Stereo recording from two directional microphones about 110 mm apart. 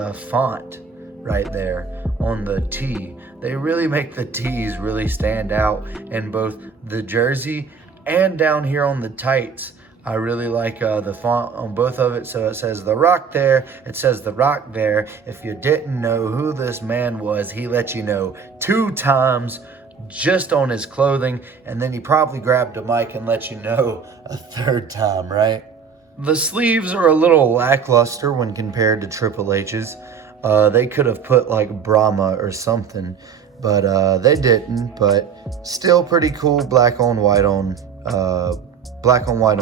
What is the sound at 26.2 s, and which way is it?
Speech, 10° right (ahead or behind).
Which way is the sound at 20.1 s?
15° right (ahead or behind).